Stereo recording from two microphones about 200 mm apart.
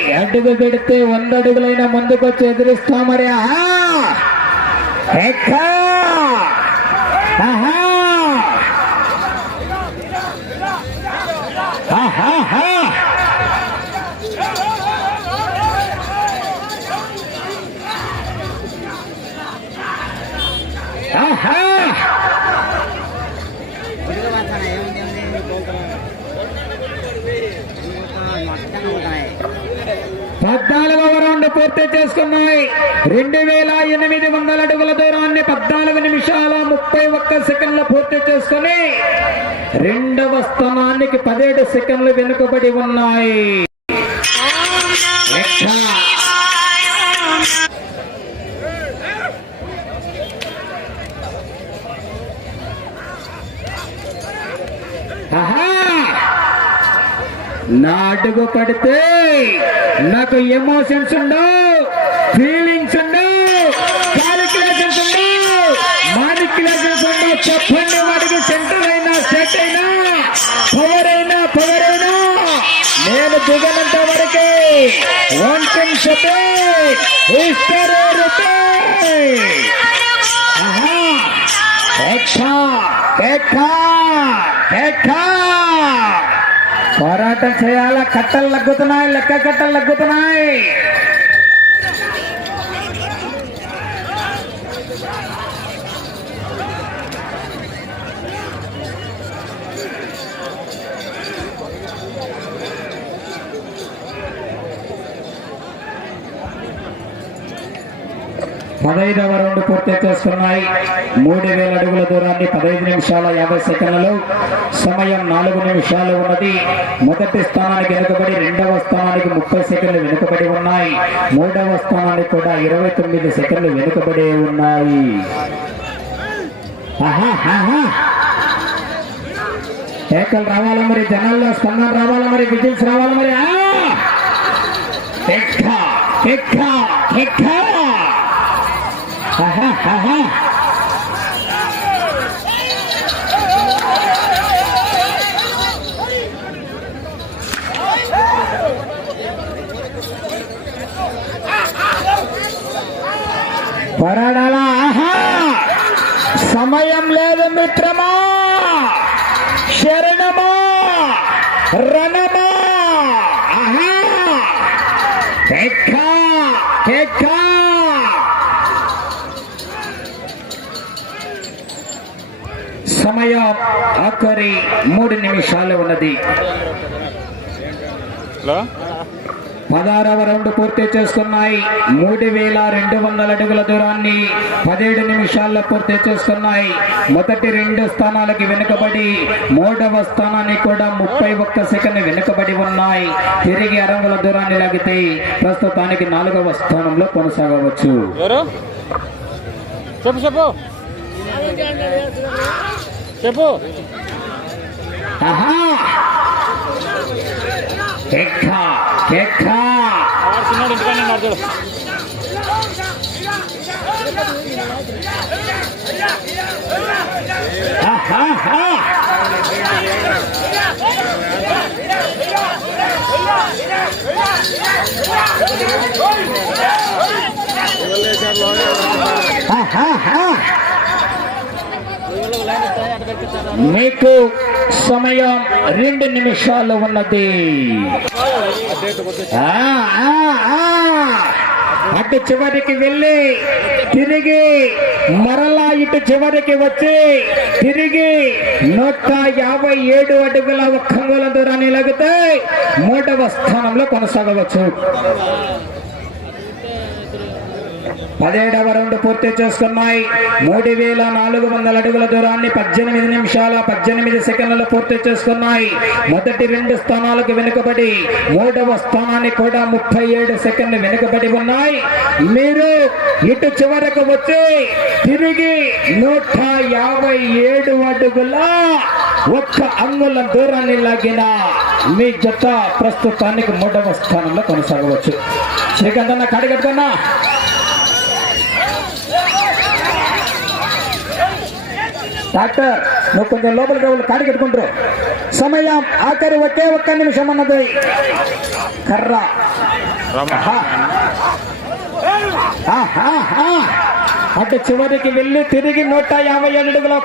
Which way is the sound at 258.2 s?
45° right (ahead or behind).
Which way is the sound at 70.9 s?
40° left (ahead or behind).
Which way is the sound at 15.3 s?
Centre (ahead or behind).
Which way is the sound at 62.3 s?
55° left (ahead or behind).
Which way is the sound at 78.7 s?
40° left (ahead or behind).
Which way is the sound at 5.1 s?
10° right (ahead or behind).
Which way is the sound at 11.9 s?
30° left (ahead or behind).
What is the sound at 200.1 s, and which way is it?
Speech, 25° right (ahead or behind).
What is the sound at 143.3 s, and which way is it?
Music, centre (ahead or behind).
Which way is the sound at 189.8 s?
55° left (ahead or behind).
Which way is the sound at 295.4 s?
15° right (ahead or behind).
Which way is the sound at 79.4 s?
5° left (ahead or behind).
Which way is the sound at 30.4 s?
60° left (ahead or behind).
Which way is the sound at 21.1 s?
55° left (ahead or behind).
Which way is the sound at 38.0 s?
55° left (ahead or behind).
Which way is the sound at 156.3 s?
25° left (ahead or behind).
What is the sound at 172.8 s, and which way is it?
A man's voice, 55° left (ahead or behind).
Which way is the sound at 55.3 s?
55° left (ahead or behind).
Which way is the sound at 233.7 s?
25° right (ahead or behind).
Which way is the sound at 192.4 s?
55° left (ahead or behind).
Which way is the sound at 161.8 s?
40° left (ahead or behind).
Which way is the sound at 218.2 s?
35° left (ahead or behind).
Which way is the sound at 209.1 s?
50° left (ahead or behind).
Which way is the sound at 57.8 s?
55° left (ahead or behind).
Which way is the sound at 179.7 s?
55° left (ahead or behind).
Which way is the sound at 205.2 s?
55° left (ahead or behind).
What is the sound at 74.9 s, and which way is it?
A man's voice, centre (ahead or behind).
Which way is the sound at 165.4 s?
50° left (ahead or behind).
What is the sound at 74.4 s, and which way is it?
A man's voice, 40° left (ahead or behind).